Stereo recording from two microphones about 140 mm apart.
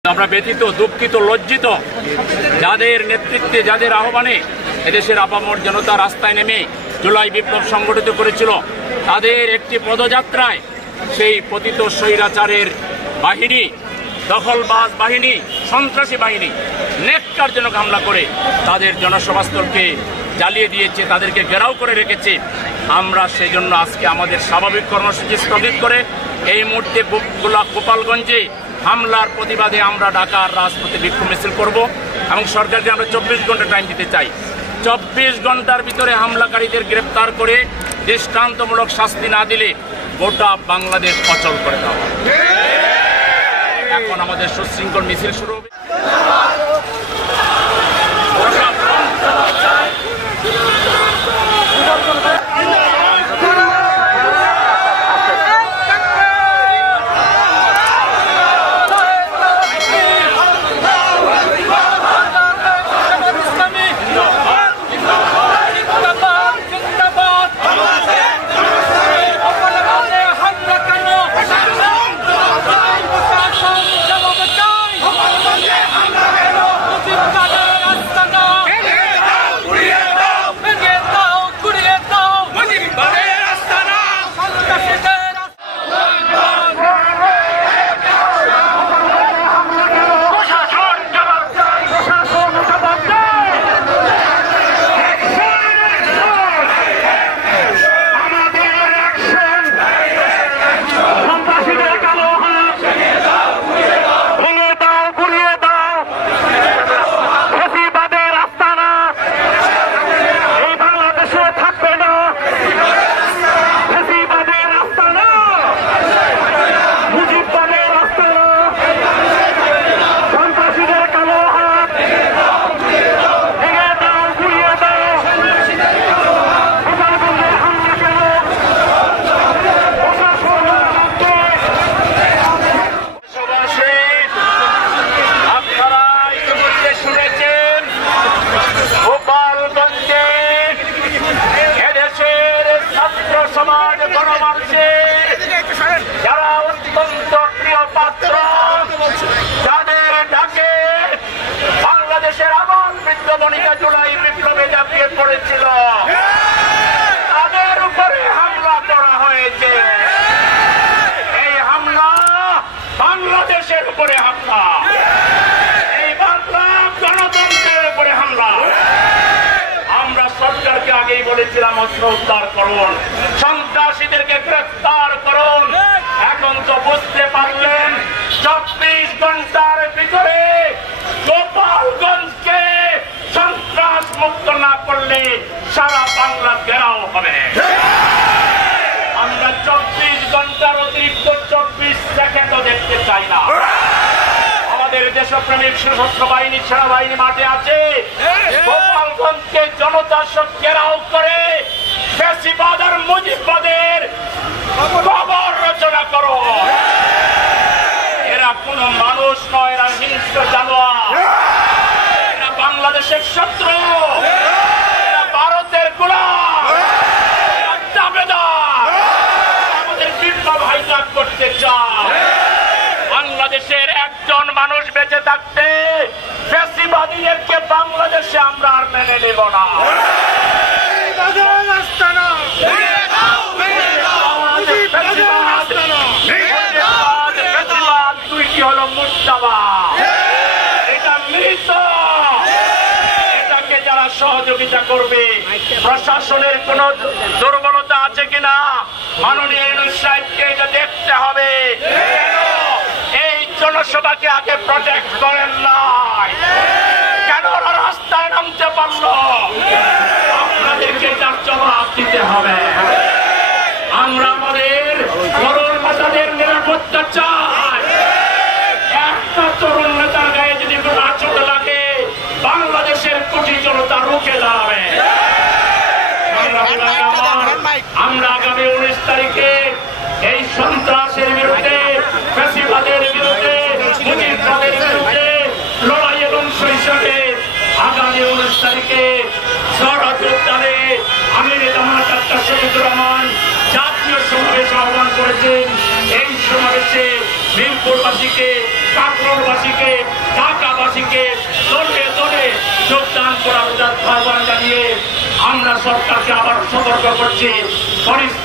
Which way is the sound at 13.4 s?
55° left (ahead or behind).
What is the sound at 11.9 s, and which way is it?
A man's voice, 15° left (ahead or behind).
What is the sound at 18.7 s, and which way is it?
A man's voice, 55° left (ahead or behind).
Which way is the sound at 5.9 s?
5° left (ahead or behind).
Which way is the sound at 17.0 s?
5° left (ahead or behind).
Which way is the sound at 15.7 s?
15° left (ahead or behind).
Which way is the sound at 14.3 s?
15° left (ahead or behind).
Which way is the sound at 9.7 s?
10° left (ahead or behind).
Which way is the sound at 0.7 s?
10° left (ahead or behind).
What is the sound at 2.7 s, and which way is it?
A man's voice, 5° left (ahead or behind).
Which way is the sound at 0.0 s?
5° left (ahead or behind).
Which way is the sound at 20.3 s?
5° left (ahead or behind).